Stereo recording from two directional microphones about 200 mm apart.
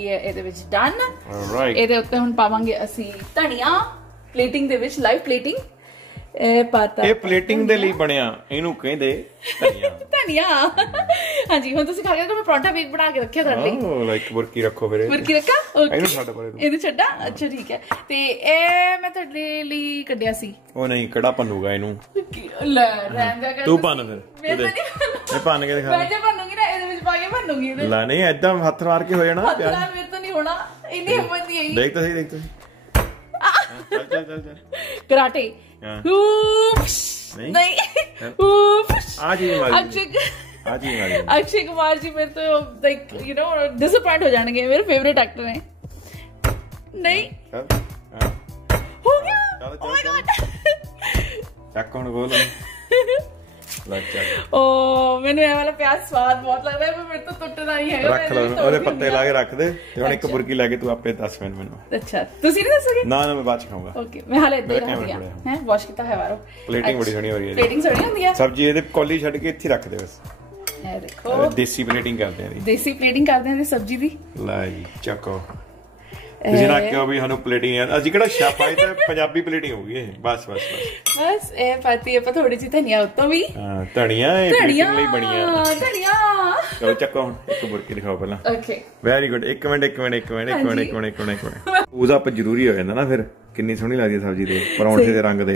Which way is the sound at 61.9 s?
35° left (ahead or behind).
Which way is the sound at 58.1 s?
20° right (ahead or behind).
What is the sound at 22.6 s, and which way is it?
Speech, 25° left (ahead or behind).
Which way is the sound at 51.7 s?
10° right (ahead or behind).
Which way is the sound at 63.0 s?
15° right (ahead or behind).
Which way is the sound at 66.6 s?
15° right (ahead or behind).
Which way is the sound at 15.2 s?
40° left (ahead or behind).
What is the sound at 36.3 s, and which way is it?
A woman's voice, 30° left (ahead or behind).